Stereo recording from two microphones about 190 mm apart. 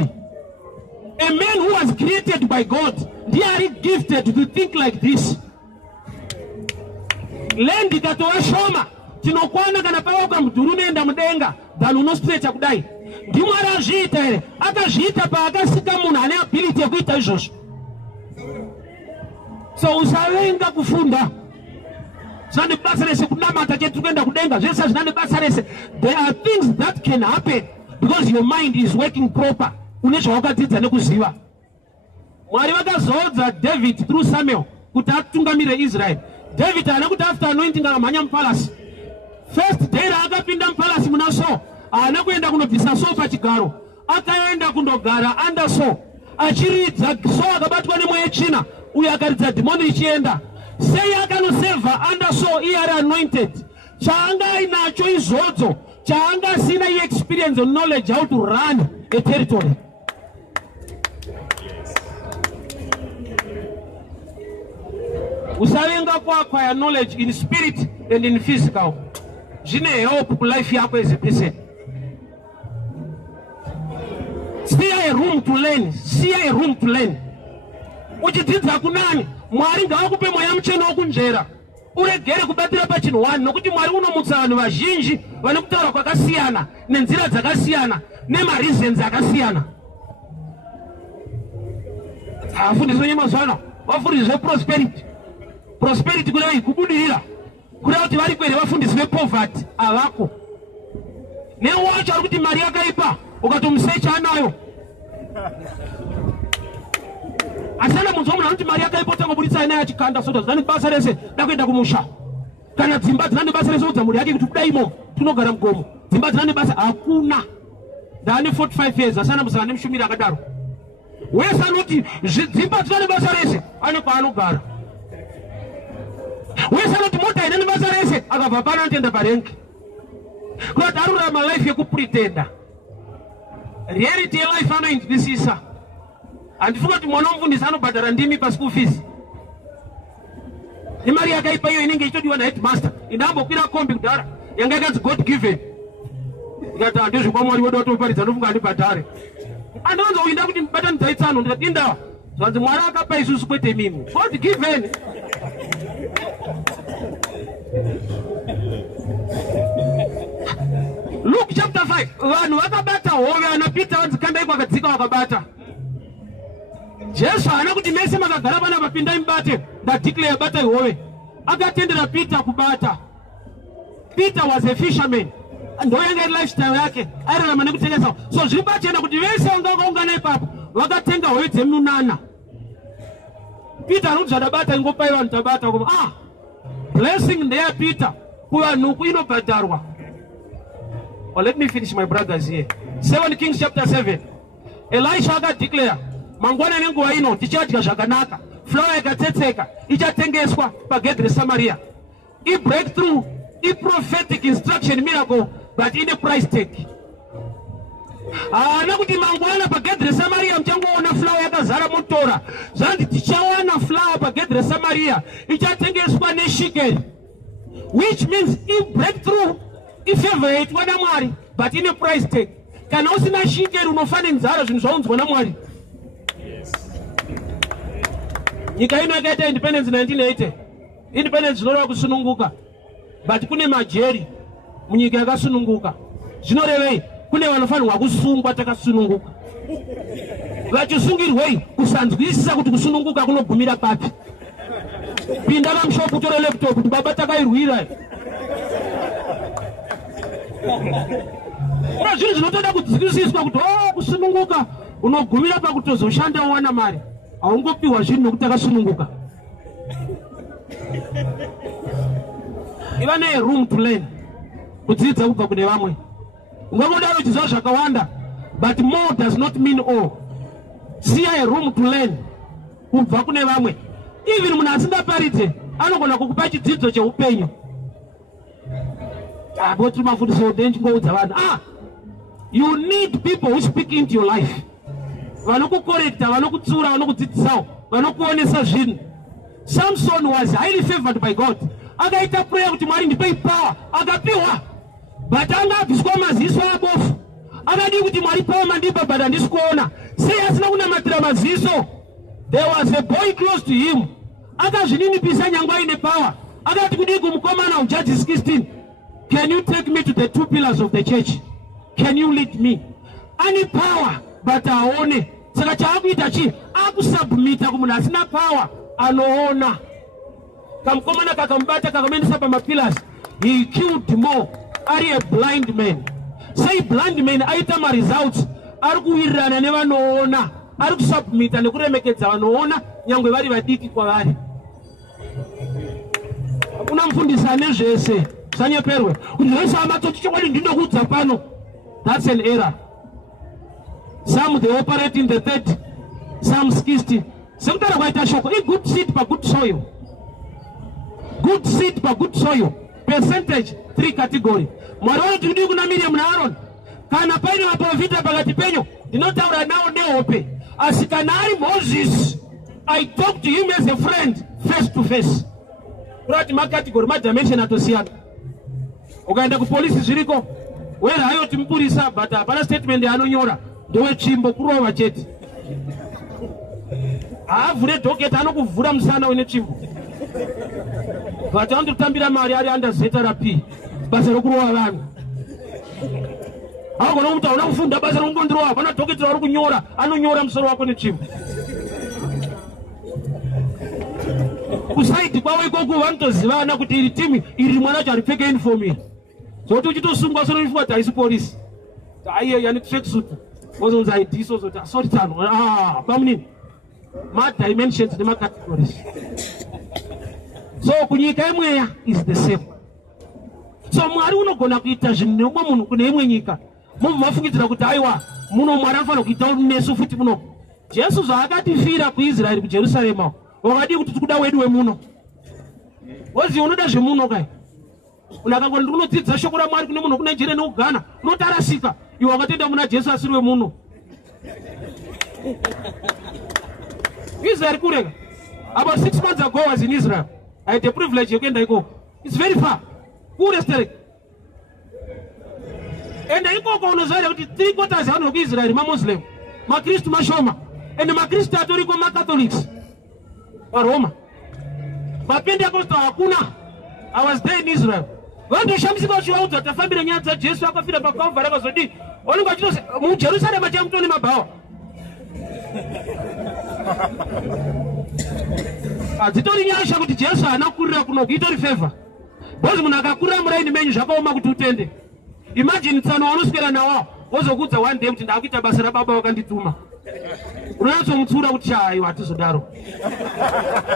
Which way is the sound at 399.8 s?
60° left (ahead or behind).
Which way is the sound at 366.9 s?
50° left (ahead or behind).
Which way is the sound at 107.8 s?
55° left (ahead or behind).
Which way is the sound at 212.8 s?
60° left (ahead or behind).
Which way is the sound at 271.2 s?
60° left (ahead or behind).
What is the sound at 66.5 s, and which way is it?
Speech, 55° left (ahead or behind).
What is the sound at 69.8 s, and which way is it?
Speech, 65° left (ahead or behind).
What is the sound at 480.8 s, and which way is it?
A man's voice, 60° left (ahead or behind).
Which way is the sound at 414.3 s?
65° left (ahead or behind).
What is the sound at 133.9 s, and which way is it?
Speech, 60° left (ahead or behind).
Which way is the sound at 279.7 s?
60° left (ahead or behind).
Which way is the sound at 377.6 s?
60° left (ahead or behind).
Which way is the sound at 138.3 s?
65° left (ahead or behind).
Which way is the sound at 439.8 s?
60° left (ahead or behind).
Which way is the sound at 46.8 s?
60° left (ahead or behind).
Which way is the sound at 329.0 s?
60° left (ahead or behind).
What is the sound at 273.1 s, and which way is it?
A man's voice, 60° left (ahead or behind).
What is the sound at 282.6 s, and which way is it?
A man's voice, 60° left (ahead or behind).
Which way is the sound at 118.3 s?
60° left (ahead or behind).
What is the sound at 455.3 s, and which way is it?
Speech, 60° left (ahead or behind).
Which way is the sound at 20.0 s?
60° left (ahead or behind).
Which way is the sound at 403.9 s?
60° left (ahead or behind).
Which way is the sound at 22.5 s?
65° left (ahead or behind).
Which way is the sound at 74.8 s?
60° left (ahead or behind).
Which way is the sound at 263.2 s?
60° left (ahead or behind).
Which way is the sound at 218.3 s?
60° left (ahead or behind).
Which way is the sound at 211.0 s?
60° left (ahead or behind).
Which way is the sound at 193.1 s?
65° left (ahead or behind).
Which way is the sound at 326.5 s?
60° left (ahead or behind).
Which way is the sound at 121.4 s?
60° left (ahead or behind).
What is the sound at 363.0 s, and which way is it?
A man's voice, 60° left (ahead or behind).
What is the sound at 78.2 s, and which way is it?
Speech, 60° left (ahead or behind).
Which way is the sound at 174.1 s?
65° left (ahead or behind).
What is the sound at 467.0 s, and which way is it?
Speech, 30° left (ahead or behind).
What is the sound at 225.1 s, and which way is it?
A man's voice, 65° left (ahead or behind).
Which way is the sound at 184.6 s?
60° left (ahead or behind).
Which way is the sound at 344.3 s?
60° left (ahead or behind).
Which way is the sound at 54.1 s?
60° left (ahead or behind).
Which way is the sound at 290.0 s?
60° left (ahead or behind).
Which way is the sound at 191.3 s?
65° left (ahead or behind).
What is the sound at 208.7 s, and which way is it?
A man's voice, 60° left (ahead or behind).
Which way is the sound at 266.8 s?
60° left (ahead or behind).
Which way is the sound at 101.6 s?
60° left (ahead or behind).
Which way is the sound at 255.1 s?
60° left (ahead or behind).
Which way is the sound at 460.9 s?
60° left (ahead or behind).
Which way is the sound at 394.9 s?
60° left (ahead or behind).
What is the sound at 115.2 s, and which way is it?
Speech, 60° left (ahead or behind).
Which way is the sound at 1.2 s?
55° left (ahead or behind).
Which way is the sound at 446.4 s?
60° left (ahead or behind).